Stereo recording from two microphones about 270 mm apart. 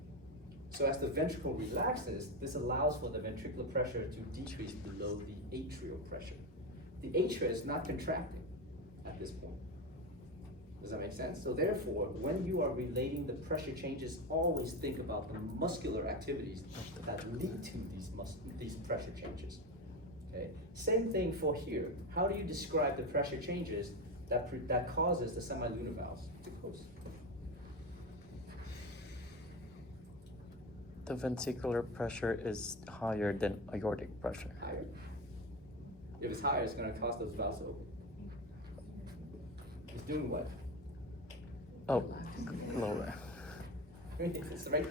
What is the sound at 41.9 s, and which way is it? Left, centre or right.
Speech, centre.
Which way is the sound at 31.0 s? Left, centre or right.
Centre.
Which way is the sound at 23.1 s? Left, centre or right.
Right.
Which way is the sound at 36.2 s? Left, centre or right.
Right.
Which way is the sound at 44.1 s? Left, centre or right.
Right.